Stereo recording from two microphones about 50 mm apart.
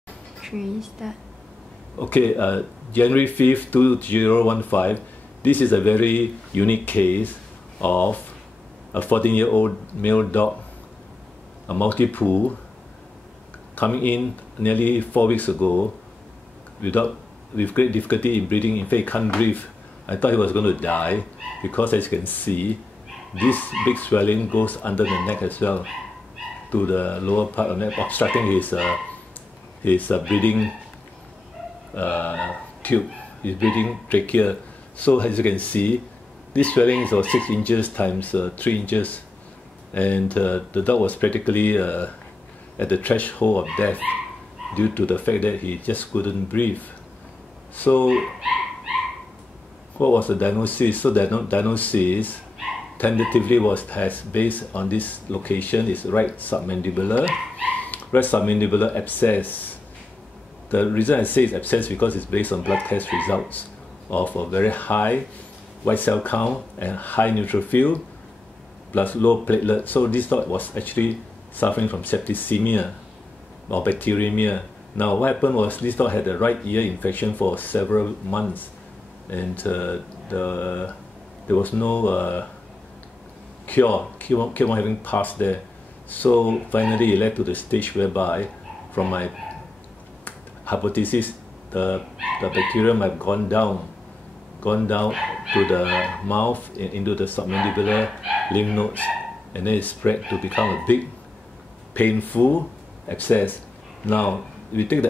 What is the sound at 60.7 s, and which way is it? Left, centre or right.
Speech, left.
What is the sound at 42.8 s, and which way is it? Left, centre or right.
Speech, left.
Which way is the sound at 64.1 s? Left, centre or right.
Left.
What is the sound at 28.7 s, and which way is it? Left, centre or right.
Speech, centre.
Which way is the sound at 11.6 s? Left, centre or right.
Left.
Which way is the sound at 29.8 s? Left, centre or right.
Left.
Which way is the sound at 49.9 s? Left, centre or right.
Left.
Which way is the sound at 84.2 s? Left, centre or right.
Left.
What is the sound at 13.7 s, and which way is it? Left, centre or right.
Speech, left.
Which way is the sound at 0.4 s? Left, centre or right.
Centre.